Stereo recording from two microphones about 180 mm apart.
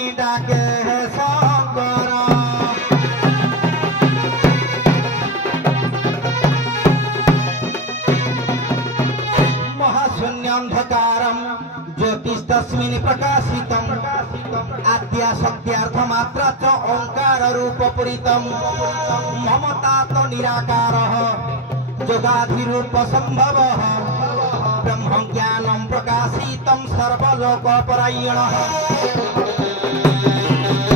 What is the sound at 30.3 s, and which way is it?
Music, 40° right (ahead or behind).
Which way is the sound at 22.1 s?
40° right (ahead or behind).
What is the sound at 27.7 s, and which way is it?
Music, 40° right (ahead or behind).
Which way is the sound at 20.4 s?
40° right (ahead or behind).